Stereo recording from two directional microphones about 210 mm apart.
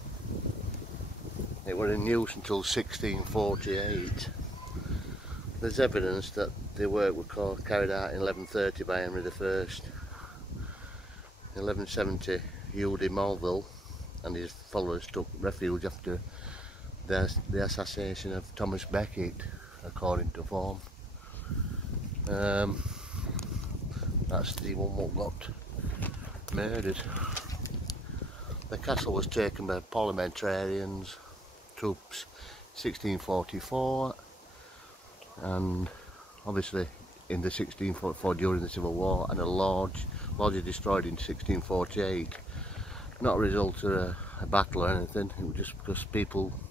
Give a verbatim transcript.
It was in use until sixteen forty-eight. There's evidence that the work was called, carried out in eleven thirty by Henry the First. In eleven seventy, Hugh de Malville and his followers took refuge after the, the assassination of Thomas Becket, according to form. Um, that's the one what got murdered. The castle was taken by parliamentarians, troops, sixteen forty-four, and obviously in the sixteen forty-four during the Civil War, and a lodge, lodge destroyed in sixteen forty-eight. Not a result of a, a battle or anything, it was just because people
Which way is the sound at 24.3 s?
Centre (ahead or behind).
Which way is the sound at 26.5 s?
Centre (ahead or behind).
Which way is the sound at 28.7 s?
Centre (ahead or behind).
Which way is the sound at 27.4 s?
15° left (ahead or behind).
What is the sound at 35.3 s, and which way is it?
Speech, 5° left (ahead or behind).